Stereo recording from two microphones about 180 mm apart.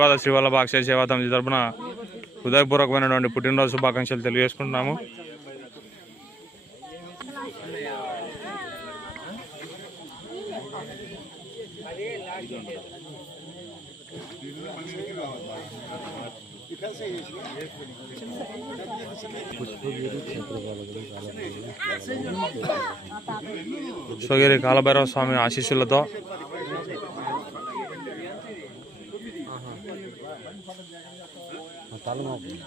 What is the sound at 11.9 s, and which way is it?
Snake, 45° left (ahead or behind).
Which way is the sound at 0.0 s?
15° left (ahead or behind).